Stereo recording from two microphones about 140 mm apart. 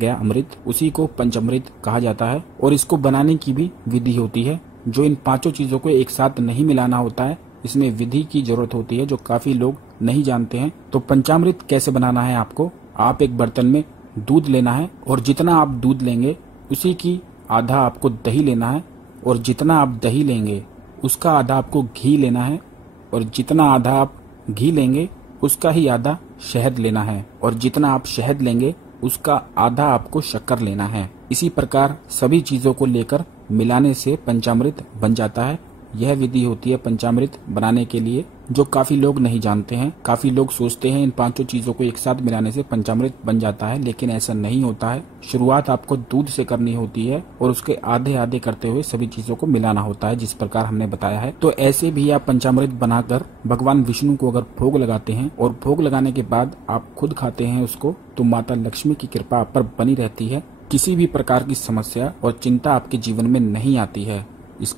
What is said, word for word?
गया अमृत, उसी को पंचामृत कहा जाता है और इसको बनाने की भी विधि होती है, जो इन पांचों चीजों को एक साथ नहीं मिलाना होता है। इसमें विधि की जरूरत होती है जो काफी लोग नहीं जानते हैं। तो पंचामृत कैसे बनाना है आपको, आप एक बर्तन में दूध लेना है और जितना आप दूध लेंगे उसी की आधा आपको दही लेना है और जितना आप दही लेंगे उसका आधा आपको घी लेना है और जितना आधा आप घी लेंगे उसका ही आधा शहद लेना है और जितना आप शहद लेंगे उसका आधा आपको शक्कर लेना है। इसी प्रकार सभी चीजों को लेकर मिलाने से पंचामृत बन जाता है। यह विधि होती है पंचामृत बनाने के लिए, जो काफी लोग नहीं जानते हैं। काफी लोग सोचते हैं इन पांचों चीजों को एक साथ मिलाने से पंचामृत बन जाता है, लेकिन ऐसा नहीं होता है। शुरुआत आपको दूध से करनी होती है और उसके आधे आधे करते हुए सभी चीजों को मिलाना होता है, जिस प्रकार हमने बताया है। तो ऐसे भी आप पंचामृत बनाकर भगवान विष्णु को अगर भोग लगाते हैं और भोग लगाने के बाद आप खुद खाते हैं उसको, तो माता लक्ष्मी की कृपा आप पर बनी रहती है। किसी भी प्रकार की समस्या और चिंता आपके जीवन में नहीं आती है। इसके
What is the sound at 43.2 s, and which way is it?
Speech, 45° right (ahead or behind).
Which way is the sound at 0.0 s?
55° right (ahead or behind).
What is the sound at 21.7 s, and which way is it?
A man's voice, 50° right (ahead or behind).